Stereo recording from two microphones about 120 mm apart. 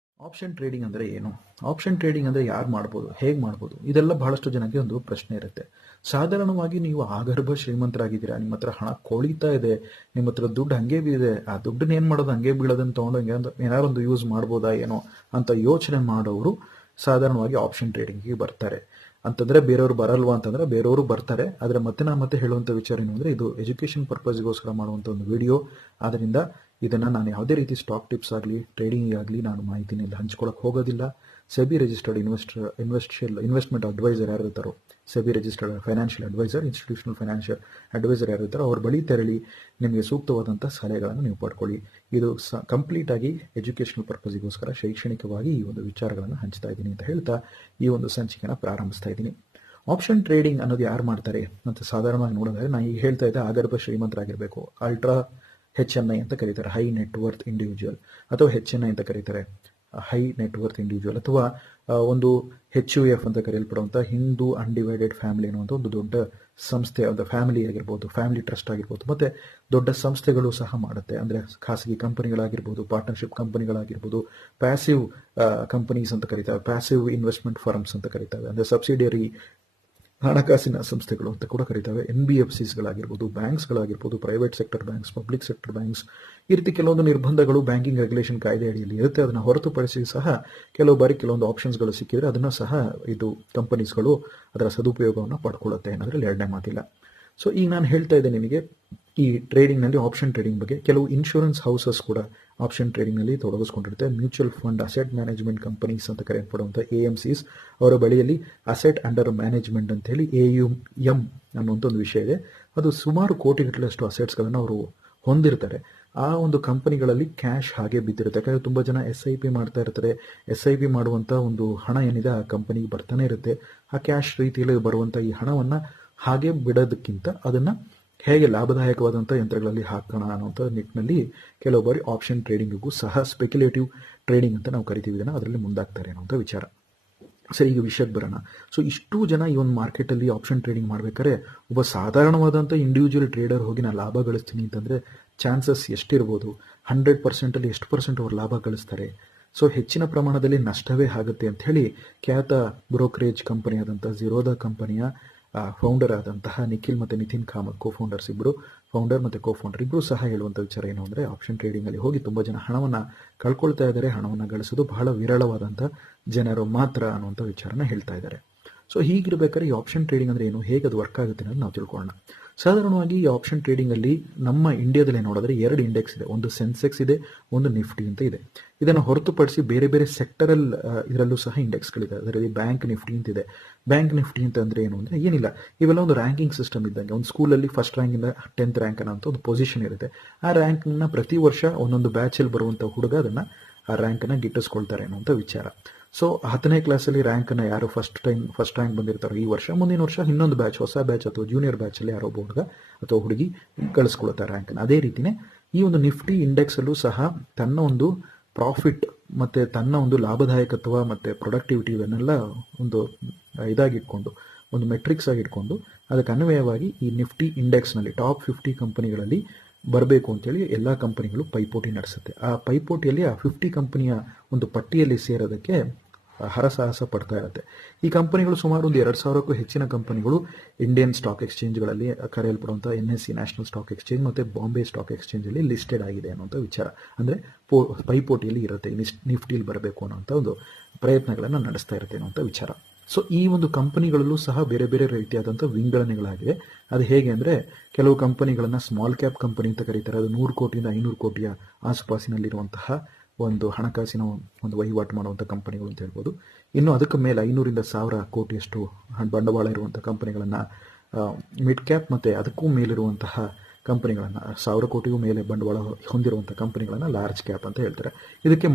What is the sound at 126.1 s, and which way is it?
Speech, 25° right (ahead or behind).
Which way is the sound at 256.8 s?
35° right (ahead or behind).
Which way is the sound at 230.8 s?
35° right (ahead or behind).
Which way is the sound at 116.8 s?
35° right (ahead or behind).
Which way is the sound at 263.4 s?
40° right (ahead or behind).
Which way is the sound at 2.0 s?
5° right (ahead or behind).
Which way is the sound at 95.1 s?
40° right (ahead or behind).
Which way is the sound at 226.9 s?
30° right (ahead or behind).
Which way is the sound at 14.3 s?
40° right (ahead or behind).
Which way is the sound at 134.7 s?
35° right (ahead or behind).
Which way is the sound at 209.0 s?
35° right (ahead or behind).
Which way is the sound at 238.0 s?
35° right (ahead or behind).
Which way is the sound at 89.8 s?
20° right (ahead or behind).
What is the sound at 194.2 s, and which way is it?
Speech, 20° right (ahead or behind).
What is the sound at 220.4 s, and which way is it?
Speech, 40° right (ahead or behind).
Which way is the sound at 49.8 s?
40° right (ahead or behind).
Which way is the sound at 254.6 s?
45° right (ahead or behind).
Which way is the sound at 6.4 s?
40° right (ahead or behind).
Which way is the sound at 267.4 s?
30° right (ahead or behind).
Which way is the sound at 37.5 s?
40° right (ahead or behind).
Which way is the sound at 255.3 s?
25° right (ahead or behind).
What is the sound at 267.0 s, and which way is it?
Speech, 40° right (ahead or behind).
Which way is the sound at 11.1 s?
5° right (ahead or behind).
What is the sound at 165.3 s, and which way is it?
Speech, 40° right (ahead or behind).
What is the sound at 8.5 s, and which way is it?
Speech, 15° right (ahead or behind).